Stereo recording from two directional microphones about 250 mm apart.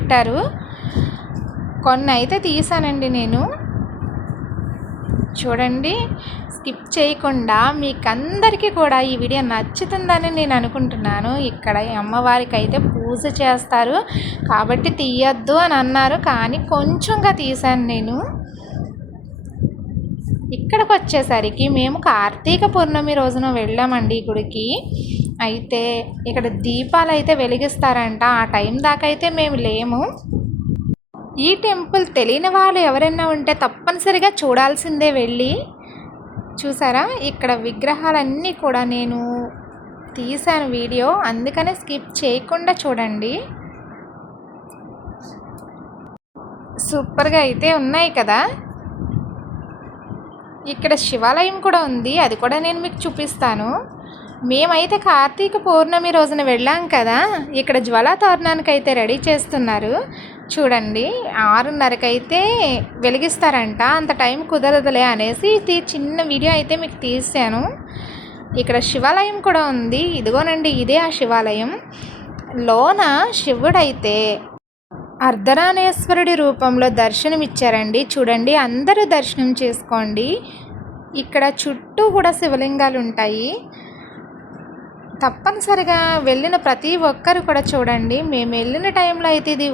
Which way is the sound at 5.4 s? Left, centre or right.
Centre.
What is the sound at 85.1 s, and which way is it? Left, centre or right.
A woman's voice, centre.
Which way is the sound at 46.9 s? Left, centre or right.
Centre.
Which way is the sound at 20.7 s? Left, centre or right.
Centre.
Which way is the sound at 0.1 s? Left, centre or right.
Centre.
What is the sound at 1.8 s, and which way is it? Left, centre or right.
A woman's voice, centre.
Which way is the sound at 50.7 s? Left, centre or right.
Centre.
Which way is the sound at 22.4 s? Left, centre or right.
Centre.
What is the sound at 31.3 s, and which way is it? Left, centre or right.
A woman's voice, centre.